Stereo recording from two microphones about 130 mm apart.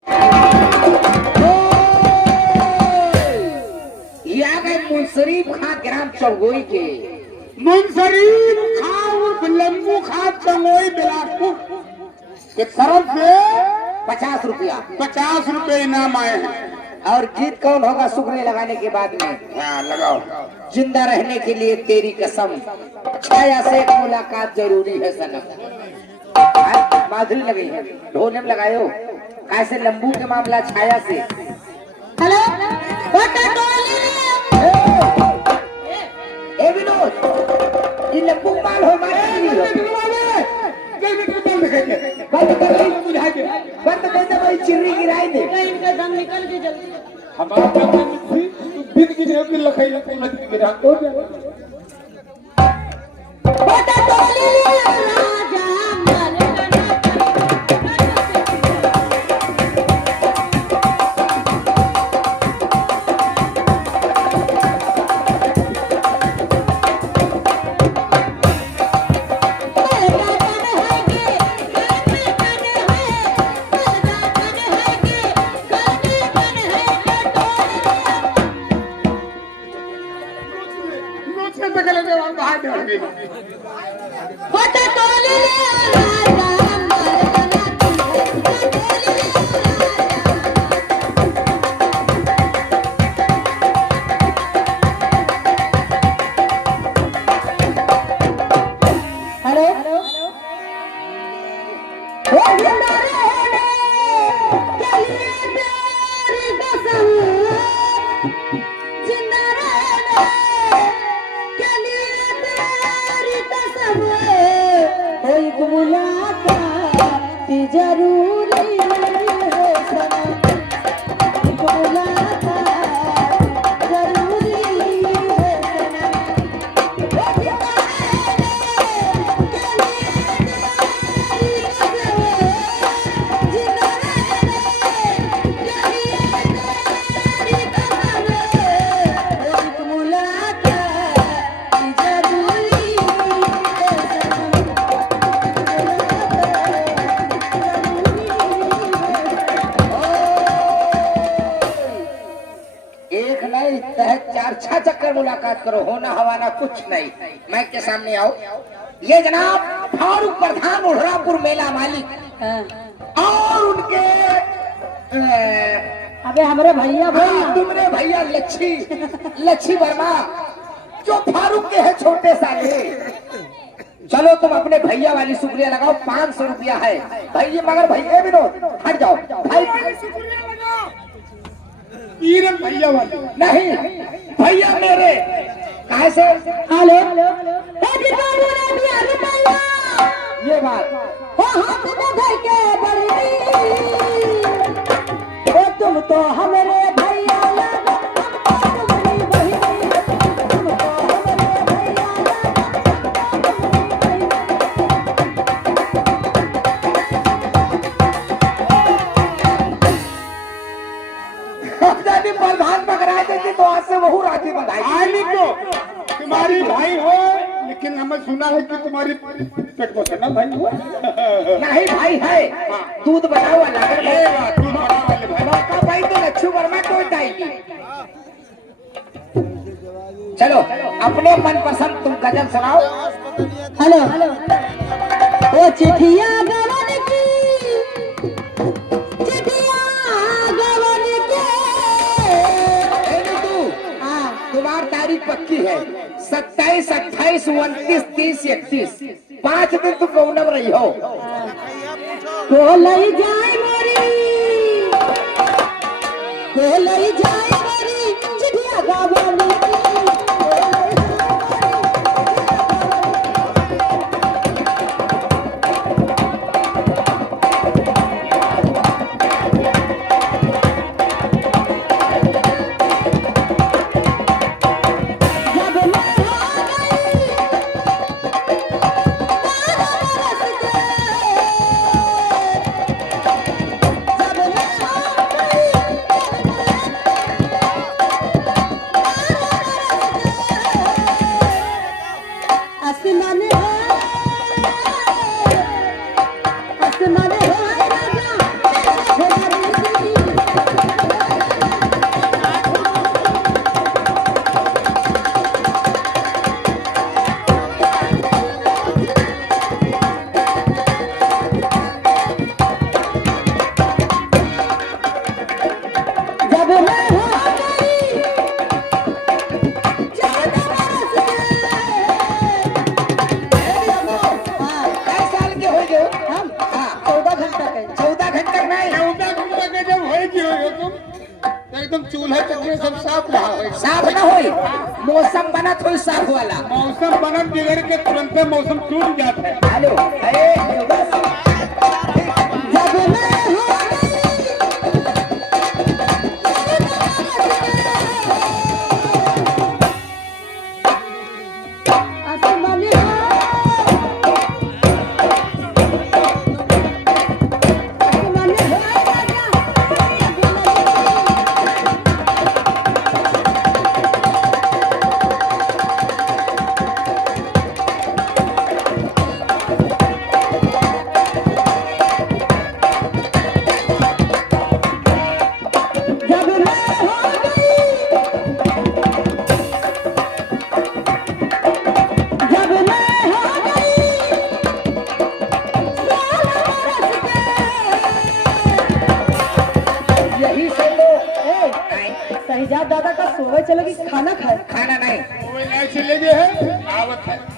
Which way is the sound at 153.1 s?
25° left (ahead or behind).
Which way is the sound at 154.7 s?
25° left (ahead or behind).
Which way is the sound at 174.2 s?
10° right (ahead or behind).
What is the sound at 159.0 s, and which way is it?
A man's voice, 25° left (ahead or behind).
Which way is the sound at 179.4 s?
30° left (ahead or behind).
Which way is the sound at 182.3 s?
25° left (ahead or behind).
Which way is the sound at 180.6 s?
20° left (ahead or behind).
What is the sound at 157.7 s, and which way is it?
A woman's voice, 10° right (ahead or behind).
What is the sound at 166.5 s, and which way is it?
A woman's voice, 30° left (ahead or behind).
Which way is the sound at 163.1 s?
25° left (ahead or behind).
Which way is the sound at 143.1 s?
30° right (ahead or behind).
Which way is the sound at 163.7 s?
35° left (ahead or behind).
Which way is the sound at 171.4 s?
30° left (ahead or behind).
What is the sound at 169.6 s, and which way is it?
A man's voice, 10° right (ahead or behind).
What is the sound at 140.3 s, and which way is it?
Music, 10° right (ahead or behind).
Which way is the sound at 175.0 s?
30° left (ahead or behind).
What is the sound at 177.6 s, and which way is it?
A man's voice, 15° left (ahead or behind).